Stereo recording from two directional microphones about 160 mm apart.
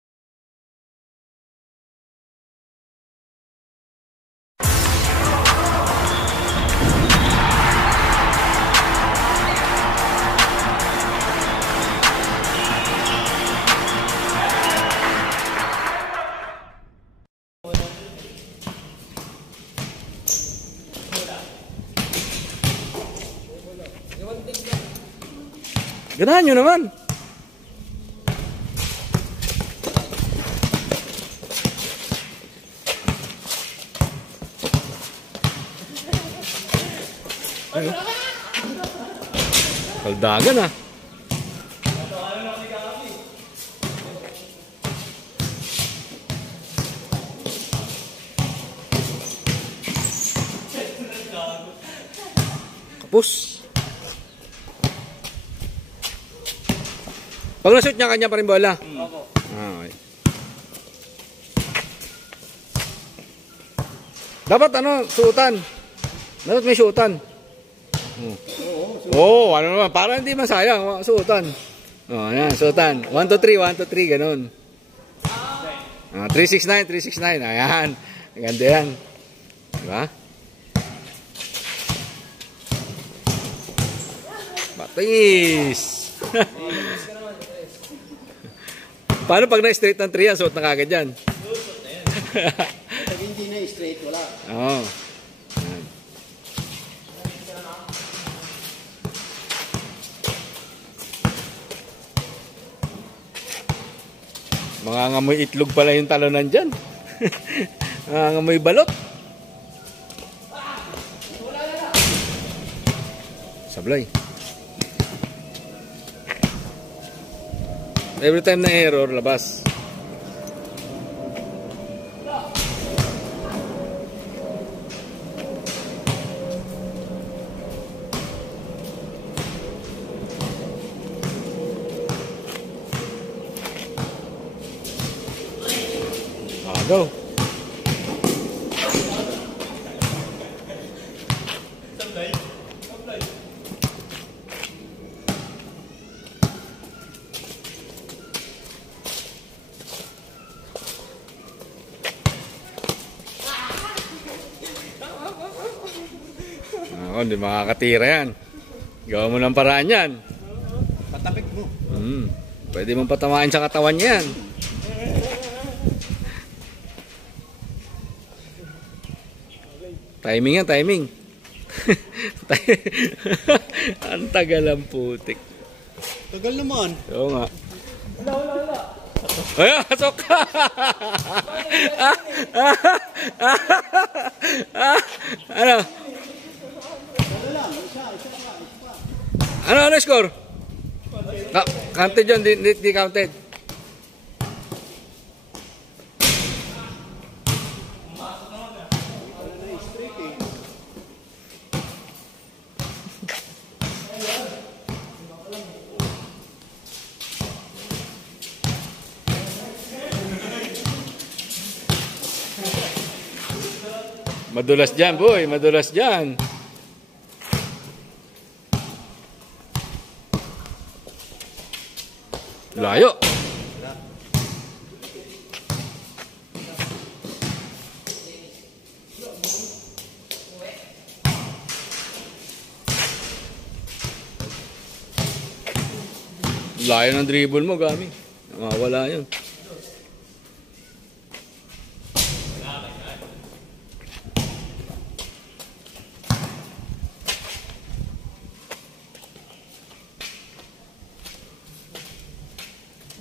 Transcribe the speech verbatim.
Ganahan nyo naman. Kaldagan ah. Kapus. Pag na-shoot niya, kanya pa rin bola? Opo. Ah, okay. Dapat ano, suutan. Dapat may suutan. Hmm. Oo, oh, ano naman, para hindi masayang, suutan. Oh, ayan, suutan. one two three, one two three, ganun. Ah, three six nine, three six nine, ayan. Ganda yan. Diba? Batis! Paano pag na-straight ng three yan, suot na kagad yan? Suot na yan. Pag hindi na-straight, wala. Oo. Mga ngamoy itlog pala yung talonan dyan. Mga ngamoy balot. Sablay. Every time na error, labas. Ah, go. Hindi makakatira yan. Gawa mo ng paraan yan. Patapik mo. Hmm. Pwede mong patamaan sa katawan yan. Timing yan, timing. Ang tagal ang putik. Tagal naman. Oo nga. Wala, wala, wala. Ay, asok ka! Ano? Ano, ano score? Ka counted yun, di, di, di counted. Madulas dyan, boy. Madulas dyan. Layo. Layo ng dribble mo, Gami. Mawala yun.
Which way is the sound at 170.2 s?
5° right (ahead or behind).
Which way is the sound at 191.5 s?
5° right (ahead or behind).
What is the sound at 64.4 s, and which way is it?
A man's voice, 15° right (ahead or behind).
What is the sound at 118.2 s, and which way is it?
Speech, 5° right (ahead or behind).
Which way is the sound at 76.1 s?
20° right (ahead or behind).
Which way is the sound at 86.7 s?
15° right (ahead or behind).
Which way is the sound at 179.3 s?
10° right (ahead or behind).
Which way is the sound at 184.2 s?
15° right (ahead or behind).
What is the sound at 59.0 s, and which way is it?
Chop, 10° right (ahead or behind).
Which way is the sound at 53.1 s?
10° right (ahead or behind).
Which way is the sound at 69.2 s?
20° right (ahead or behind).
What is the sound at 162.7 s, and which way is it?
Speech, 10° right (ahead or behind).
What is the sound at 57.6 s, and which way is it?
A man's voice, 15° right (ahead or behind).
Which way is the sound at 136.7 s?
Centre (ahead or behind).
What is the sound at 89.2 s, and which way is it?
Speech, 10° right (ahead or behind).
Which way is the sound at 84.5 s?
Centre (ahead or behind).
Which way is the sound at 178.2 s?
5° left (ahead or behind).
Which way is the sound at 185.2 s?
15° right (ahead or behind).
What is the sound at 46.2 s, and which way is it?
Basketball bounce, 5° left (ahead or behind).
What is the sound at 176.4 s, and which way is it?
Speech, 65° right (ahead or behind).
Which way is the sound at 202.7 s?
Centre (ahead or behind).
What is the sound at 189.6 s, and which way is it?
Basketball bounce, 10° right (ahead or behind).